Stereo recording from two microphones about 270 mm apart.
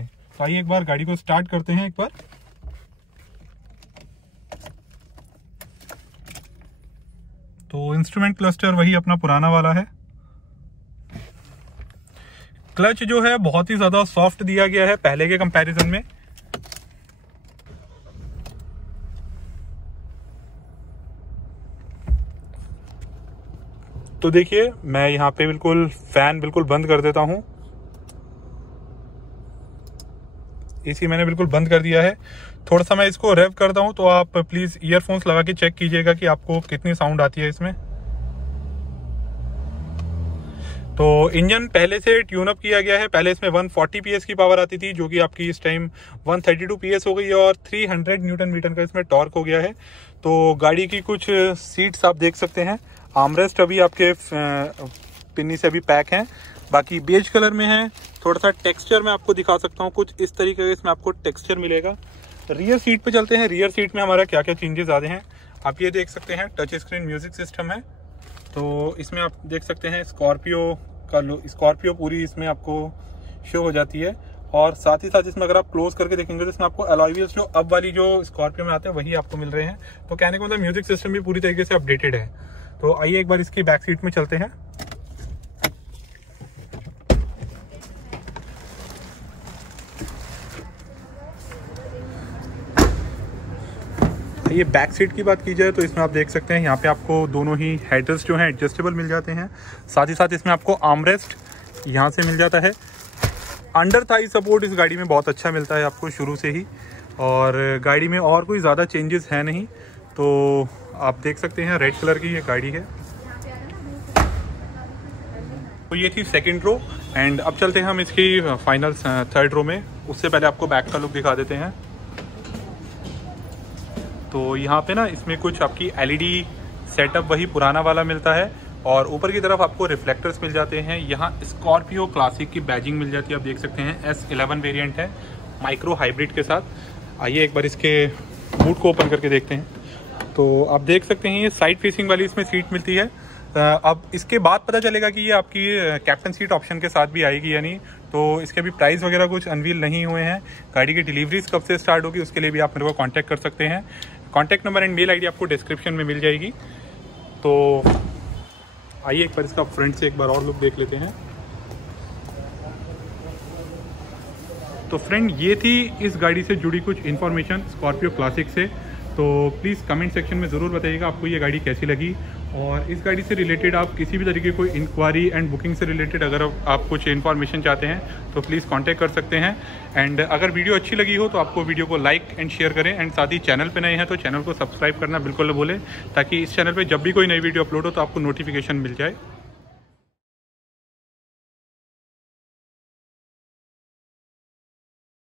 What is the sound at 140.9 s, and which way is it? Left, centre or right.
Speech, centre.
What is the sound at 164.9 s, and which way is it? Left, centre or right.
A man's voice, centre.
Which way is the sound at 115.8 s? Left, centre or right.
Centre.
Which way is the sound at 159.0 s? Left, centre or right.
Centre.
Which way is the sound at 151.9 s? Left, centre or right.
Centre.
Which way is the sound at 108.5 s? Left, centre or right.
Centre.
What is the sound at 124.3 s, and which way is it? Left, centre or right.
A man's voice, centre.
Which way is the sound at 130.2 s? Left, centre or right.
Centre.